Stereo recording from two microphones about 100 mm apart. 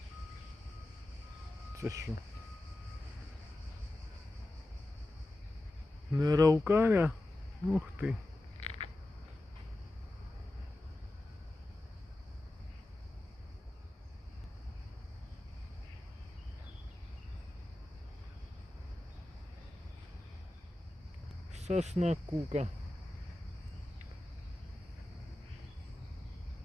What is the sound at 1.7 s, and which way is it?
Speech, 30° right (ahead or behind).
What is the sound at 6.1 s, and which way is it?
Speech, 35° right (ahead or behind).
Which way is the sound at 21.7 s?
90° right.